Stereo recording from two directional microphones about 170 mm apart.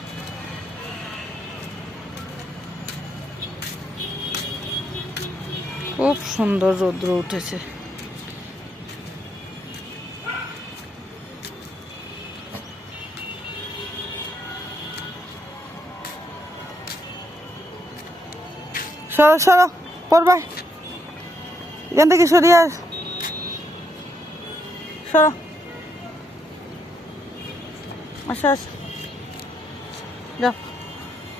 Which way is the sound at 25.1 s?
15° left (ahead or behind).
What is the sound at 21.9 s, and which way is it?
A man's voice, 15° right (ahead or behind).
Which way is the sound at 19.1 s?
15° right (ahead or behind).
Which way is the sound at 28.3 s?
10° left (ahead or behind).